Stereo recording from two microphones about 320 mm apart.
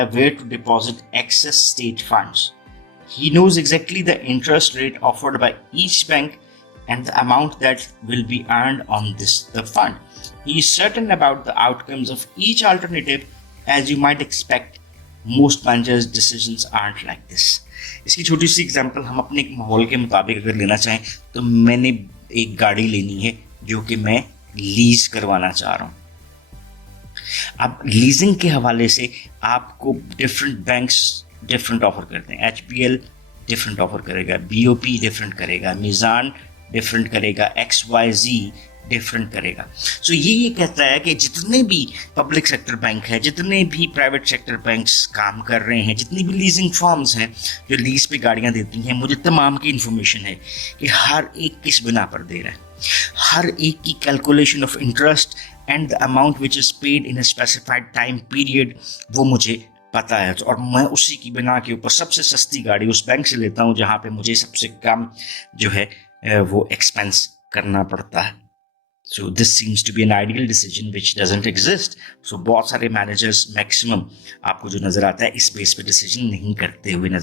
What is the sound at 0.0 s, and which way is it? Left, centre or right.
Speech, left.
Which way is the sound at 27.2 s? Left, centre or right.
Left.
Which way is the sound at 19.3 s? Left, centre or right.
Left.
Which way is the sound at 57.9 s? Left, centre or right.
Left.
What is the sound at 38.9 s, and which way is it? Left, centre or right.
Speech, left.